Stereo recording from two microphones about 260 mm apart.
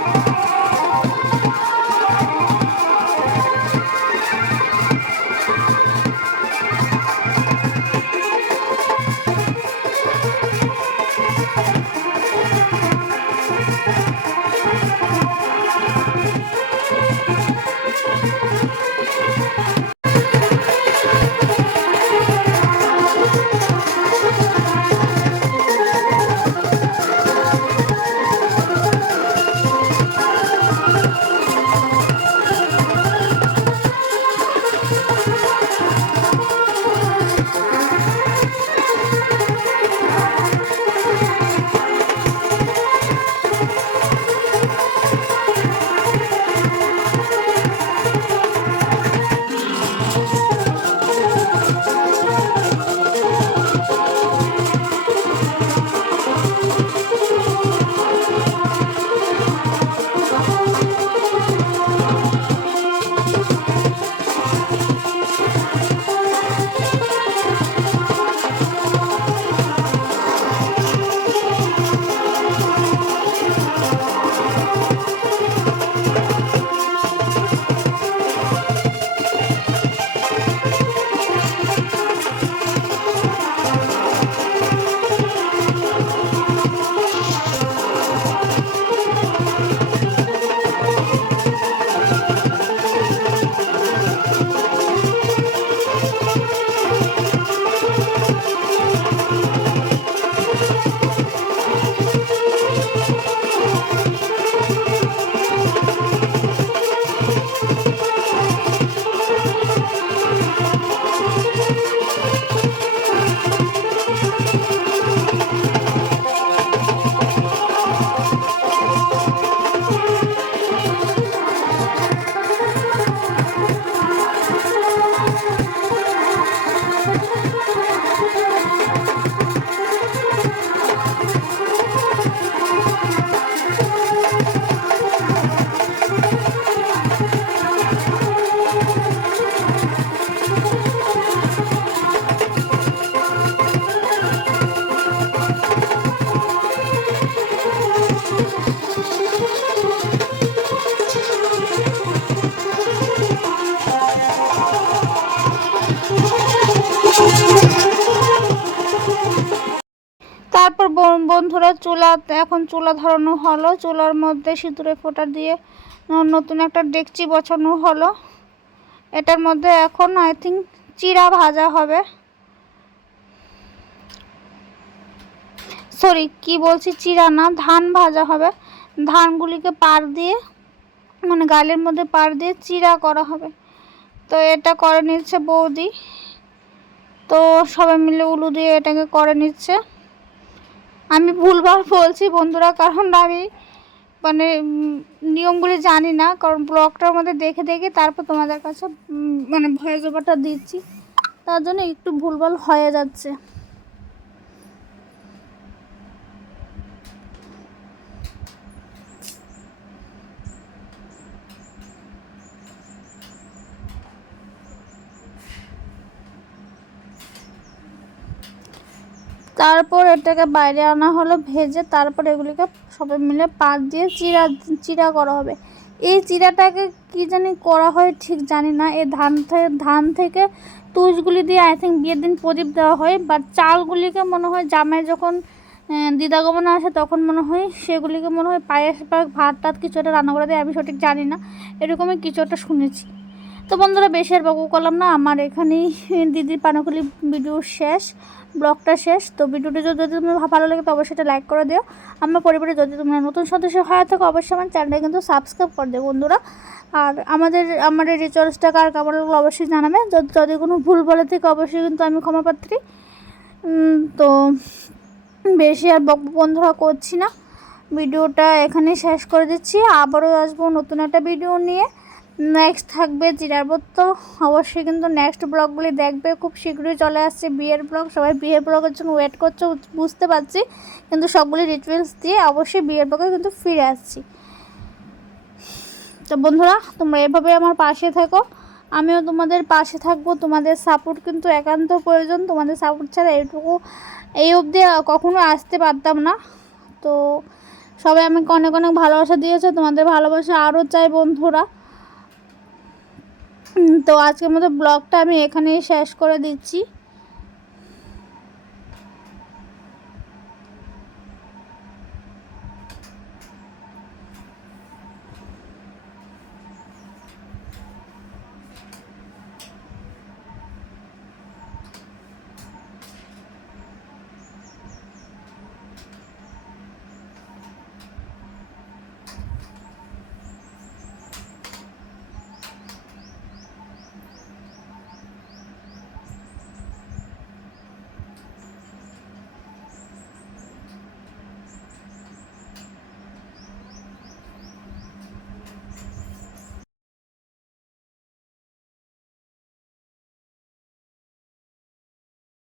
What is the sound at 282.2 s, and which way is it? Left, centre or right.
A woman's voice, centre.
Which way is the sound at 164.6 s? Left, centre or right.
Centre.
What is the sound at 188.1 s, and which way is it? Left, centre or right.
Speech, centre.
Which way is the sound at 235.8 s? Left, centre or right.
Centre.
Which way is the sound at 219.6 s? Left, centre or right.
Centre.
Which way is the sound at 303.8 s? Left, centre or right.
Centre.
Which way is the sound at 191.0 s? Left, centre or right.
Centre.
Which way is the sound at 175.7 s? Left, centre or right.
Centre.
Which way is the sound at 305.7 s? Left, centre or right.
Centre.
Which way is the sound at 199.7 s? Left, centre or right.
Right.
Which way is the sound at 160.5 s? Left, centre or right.
Centre.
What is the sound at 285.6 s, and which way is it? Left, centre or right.
A woman's voice, centre.